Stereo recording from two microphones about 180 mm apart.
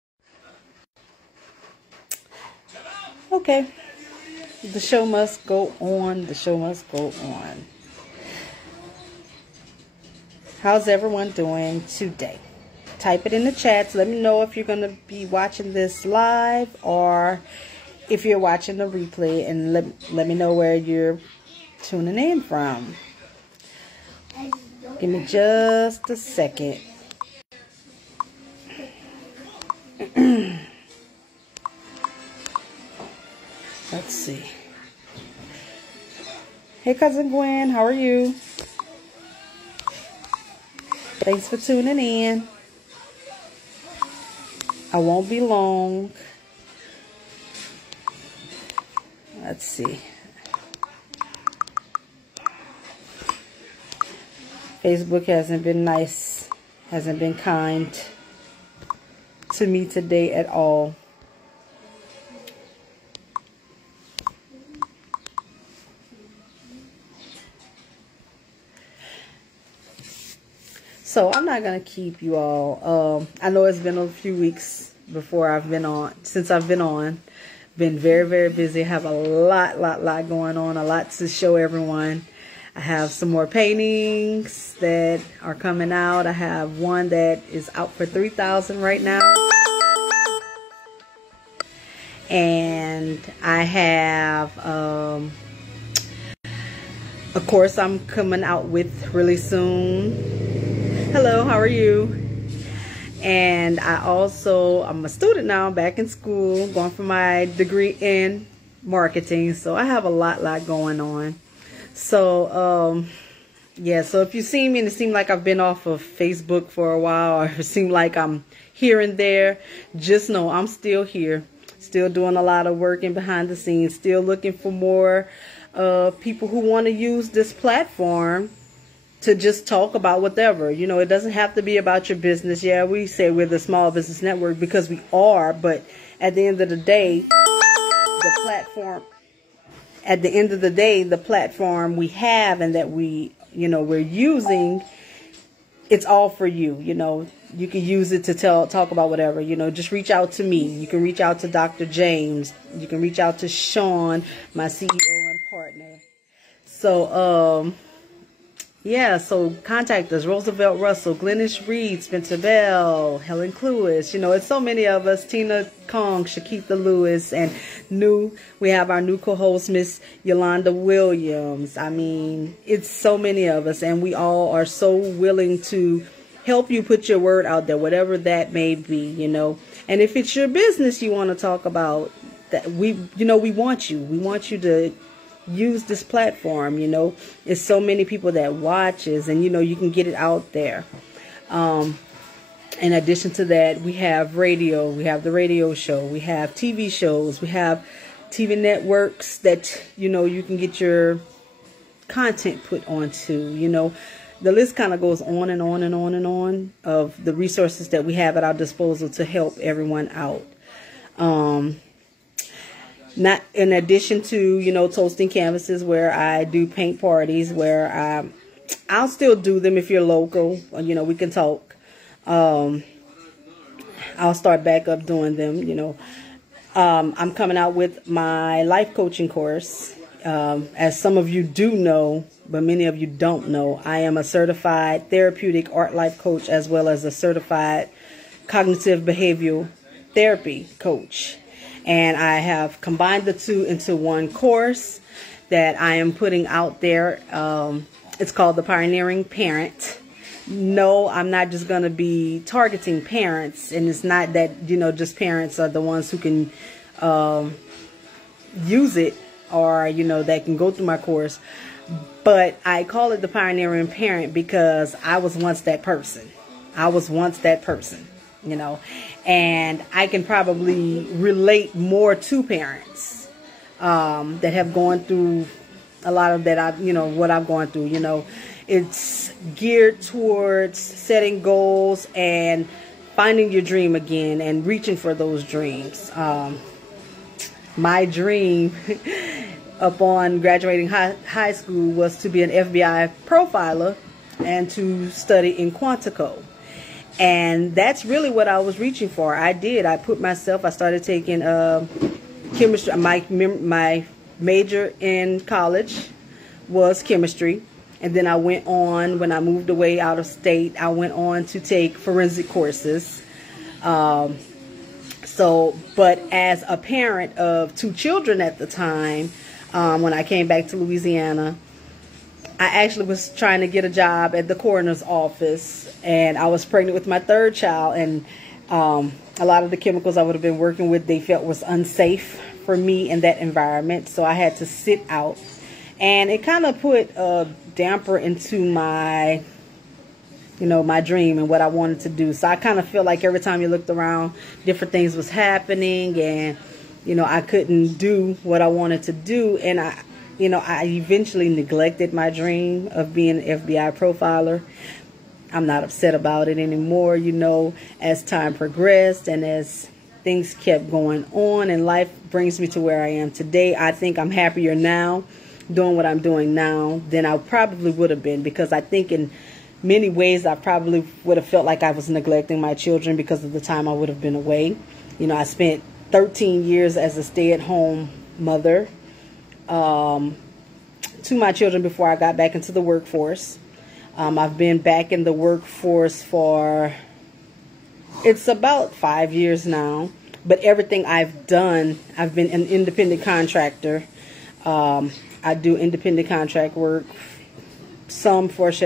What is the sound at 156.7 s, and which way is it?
Speech, centre (ahead or behind).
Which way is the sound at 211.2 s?
Centre (ahead or behind).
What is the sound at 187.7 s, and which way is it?
Speech, centre (ahead or behind).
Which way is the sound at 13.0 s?
10° left (ahead or behind).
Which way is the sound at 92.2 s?
Centre (ahead or behind).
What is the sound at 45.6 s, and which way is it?
Speech, 10° left (ahead or behind).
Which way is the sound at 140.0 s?
Centre (ahead or behind).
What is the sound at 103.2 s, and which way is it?
Speech, centre (ahead or behind).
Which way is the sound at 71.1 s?
Centre (ahead or behind).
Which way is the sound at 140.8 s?
Centre (ahead or behind).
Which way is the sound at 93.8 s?
Centre (ahead or behind).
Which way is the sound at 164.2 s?
Centre (ahead or behind).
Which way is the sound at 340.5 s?
5° left (ahead or behind).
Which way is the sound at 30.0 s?
10° left (ahead or behind).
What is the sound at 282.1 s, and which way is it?
Speech, centre (ahead or behind).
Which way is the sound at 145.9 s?
5° left (ahead or behind).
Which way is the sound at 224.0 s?
Centre (ahead or behind).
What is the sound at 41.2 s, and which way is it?
Speech, 15° left (ahead or behind).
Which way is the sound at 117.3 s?
Centre (ahead or behind).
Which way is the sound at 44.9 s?
20° left (ahead or behind).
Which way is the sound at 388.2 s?
Centre (ahead or behind).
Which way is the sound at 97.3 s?
Centre (ahead or behind).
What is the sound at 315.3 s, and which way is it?
Speech, 5° left (ahead or behind).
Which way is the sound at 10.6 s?
10° left (ahead or behind).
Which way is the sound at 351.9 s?
5° left (ahead or behind).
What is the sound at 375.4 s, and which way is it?
A woman's voice, 5° left (ahead or behind).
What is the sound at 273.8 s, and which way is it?
Speech, centre (ahead or behind).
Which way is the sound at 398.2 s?
5° left (ahead or behind).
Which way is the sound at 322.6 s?
Centre (ahead or behind).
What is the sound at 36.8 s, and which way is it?
Speech, 20° left (ahead or behind).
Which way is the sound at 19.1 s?
20° left (ahead or behind).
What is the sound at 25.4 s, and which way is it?
Speech, 15° left (ahead or behind).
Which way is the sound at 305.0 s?
Centre (ahead or behind).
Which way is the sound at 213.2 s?
5° left (ahead or behind).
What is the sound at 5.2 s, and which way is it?
Speech, 15° left (ahead or behind).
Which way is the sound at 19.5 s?
10° left (ahead or behind).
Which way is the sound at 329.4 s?
Centre (ahead or behind).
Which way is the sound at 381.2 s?
Centre (ahead or behind).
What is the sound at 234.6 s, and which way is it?
Speech, 5° left (ahead or behind).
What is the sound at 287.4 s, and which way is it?
Speech, centre (ahead or behind).